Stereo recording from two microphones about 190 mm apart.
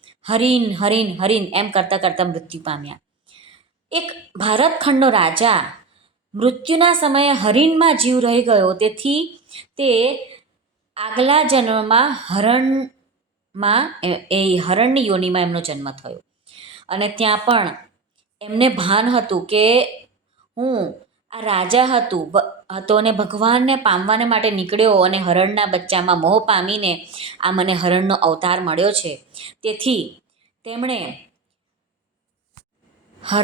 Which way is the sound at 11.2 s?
30° right (ahead or behind).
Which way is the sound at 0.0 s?
30° right (ahead or behind).